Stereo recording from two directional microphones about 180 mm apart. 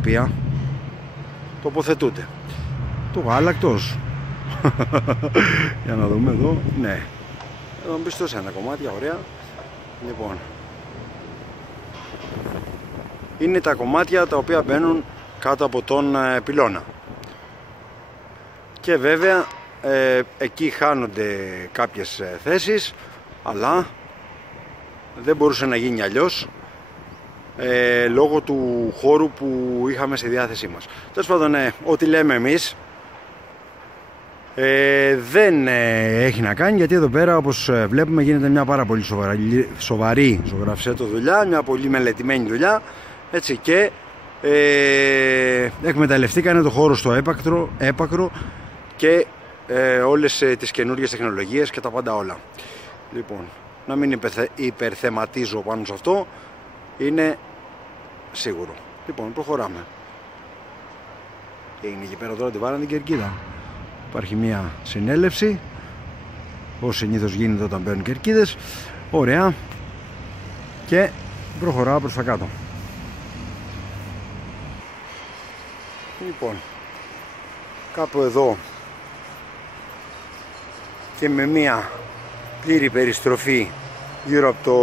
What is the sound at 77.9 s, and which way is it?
Speech, 15° left (ahead or behind).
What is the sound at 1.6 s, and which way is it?
Speech, 5° left (ahead or behind).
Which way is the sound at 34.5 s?
5° left (ahead or behind).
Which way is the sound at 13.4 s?
5° left (ahead or behind).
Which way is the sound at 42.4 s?
5° left (ahead or behind).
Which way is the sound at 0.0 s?
5° left (ahead or behind).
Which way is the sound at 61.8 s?
5° left (ahead or behind).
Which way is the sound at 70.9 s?
5° left (ahead or behind).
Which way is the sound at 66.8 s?
5° left (ahead or behind).